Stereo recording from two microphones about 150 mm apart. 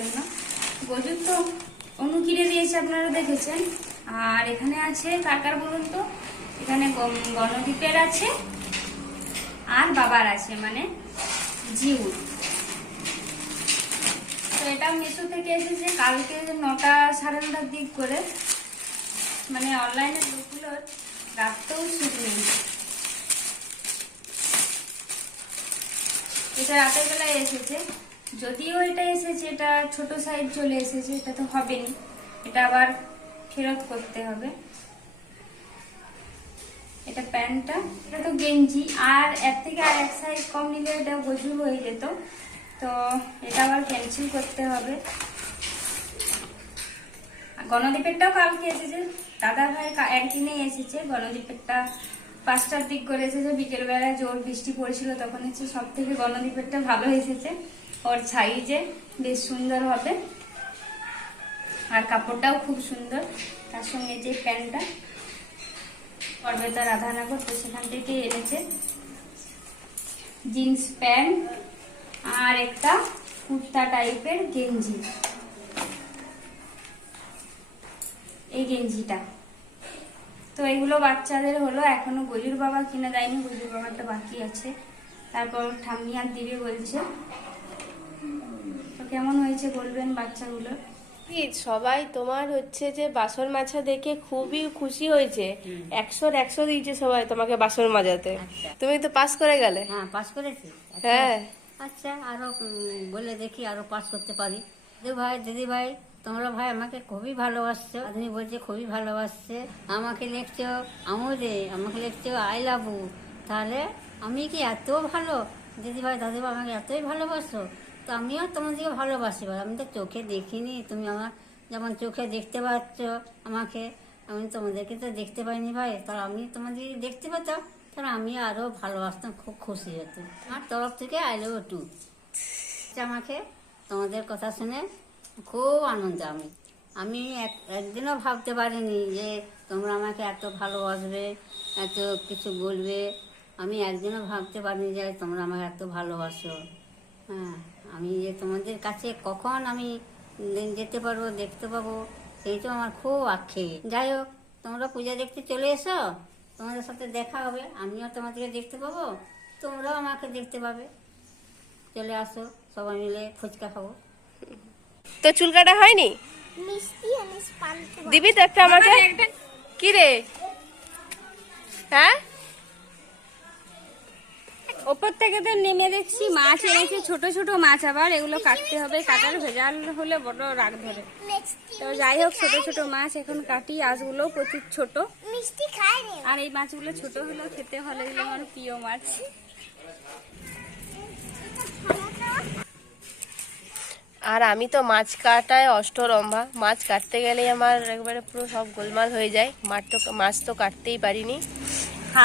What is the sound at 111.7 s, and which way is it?
Speech, 15° right (ahead or behind).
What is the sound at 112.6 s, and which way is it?
A woman's voice, 10° right (ahead or behind).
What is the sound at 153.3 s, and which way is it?
A woman's voice, 40° right (ahead or behind).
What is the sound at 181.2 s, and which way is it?
A child's voice, 90° right.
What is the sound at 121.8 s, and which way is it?
A woman's voice, 40° right (ahead or behind).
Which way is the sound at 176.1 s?
30° right (ahead or behind).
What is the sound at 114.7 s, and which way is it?
Speech, 5° right (ahead or behind).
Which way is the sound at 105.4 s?
40° right (ahead or behind).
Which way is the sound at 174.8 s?
15° right (ahead or behind).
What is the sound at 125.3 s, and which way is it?
Speech, 5° right (ahead or behind).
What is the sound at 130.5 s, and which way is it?
Speech, 5° right (ahead or behind).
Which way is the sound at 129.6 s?
35° right (ahead or behind).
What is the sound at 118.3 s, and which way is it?
A woman's voice, 5° right (ahead or behind).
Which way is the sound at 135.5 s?
5° right (ahead or behind).